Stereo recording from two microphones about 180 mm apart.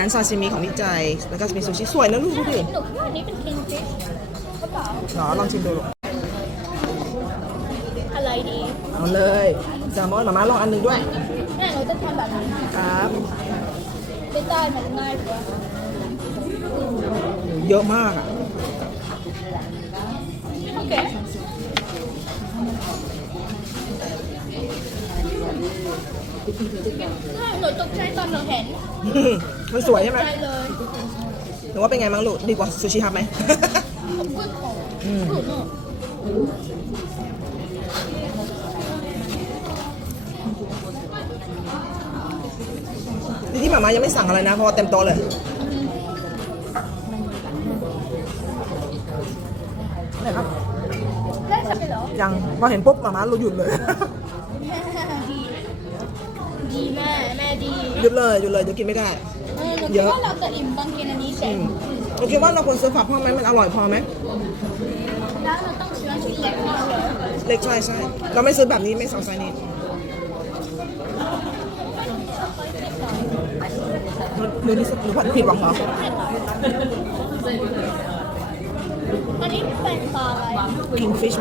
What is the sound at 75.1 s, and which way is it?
Speech, 35° right (ahead or behind).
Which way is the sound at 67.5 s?
45° right (ahead or behind).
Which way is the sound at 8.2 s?
30° right (ahead or behind).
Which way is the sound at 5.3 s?
15° right (ahead or behind).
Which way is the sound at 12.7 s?
25° right (ahead or behind).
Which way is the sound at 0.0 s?
45° right (ahead or behind).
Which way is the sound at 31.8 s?
35° right (ahead or behind).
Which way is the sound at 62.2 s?
45° right (ahead or behind).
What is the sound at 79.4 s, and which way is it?
A woman's voice, 35° right (ahead or behind).